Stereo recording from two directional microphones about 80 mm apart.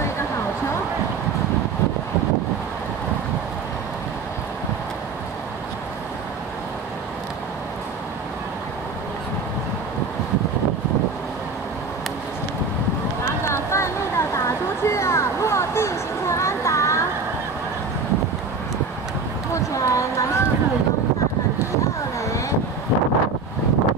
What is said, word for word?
一个好车。拿着奋力的打出去了，落地形成安打。目前蓝狮虎攻占了第二垒。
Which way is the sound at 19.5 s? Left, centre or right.
Left.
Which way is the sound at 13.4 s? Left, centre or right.
Left.